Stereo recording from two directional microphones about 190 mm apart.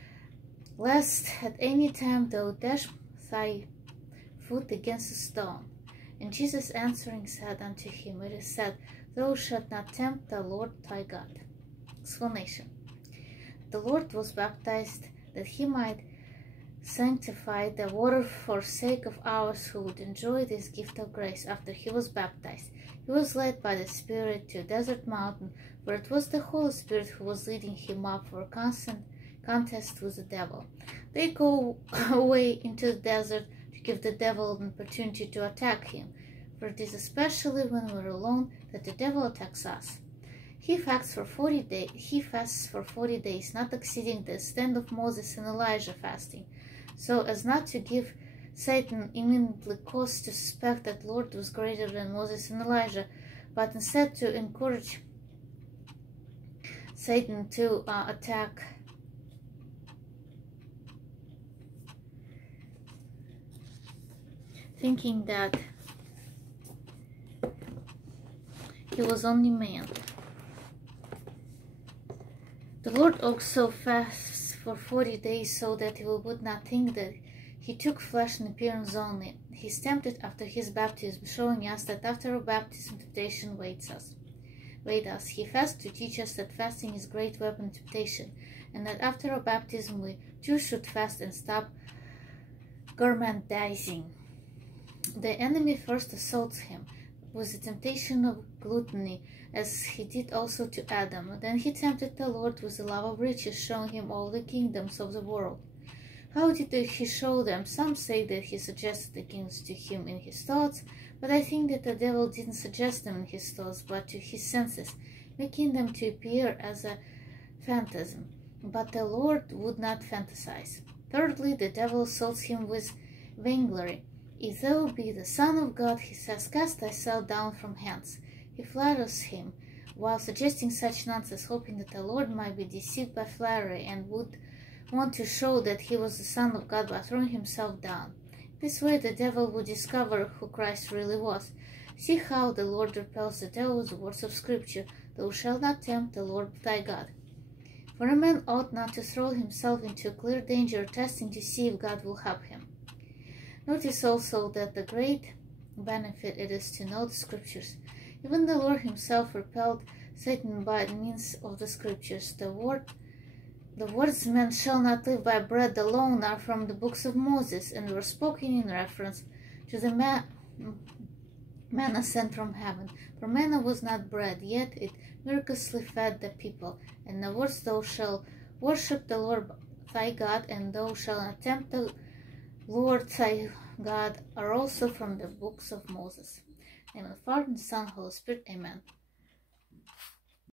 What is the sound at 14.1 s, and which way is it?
A woman's voice, 15° left (ahead or behind).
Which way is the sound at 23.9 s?
15° left (ahead or behind).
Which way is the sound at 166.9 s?
15° left (ahead or behind).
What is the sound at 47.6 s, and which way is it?
A woman's voice, 15° left (ahead or behind).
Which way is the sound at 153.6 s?
15° left (ahead or behind).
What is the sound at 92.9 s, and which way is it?
A woman's voice, 15° left (ahead or behind).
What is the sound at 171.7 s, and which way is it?
A woman's voice, 15° left (ahead or behind).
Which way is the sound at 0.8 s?
15° left (ahead or behind).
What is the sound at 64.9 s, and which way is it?
Speech, 5° left (ahead or behind).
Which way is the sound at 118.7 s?
15° left (ahead or behind).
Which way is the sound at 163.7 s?
15° left (ahead or behind).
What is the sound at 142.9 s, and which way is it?
Speech, 15° left (ahead or behind).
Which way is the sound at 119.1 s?
15° left (ahead or behind).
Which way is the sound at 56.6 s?
15° left (ahead or behind).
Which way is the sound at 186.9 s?
15° left (ahead or behind).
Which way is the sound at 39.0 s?
15° left (ahead or behind).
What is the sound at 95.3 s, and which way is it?
A woman's voice, 15° left (ahead or behind).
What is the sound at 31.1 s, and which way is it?
A woman's voice, 15° left (ahead or behind).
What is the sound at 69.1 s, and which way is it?
Speech, 5° left (ahead or behind).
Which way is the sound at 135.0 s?
15° left (ahead or behind).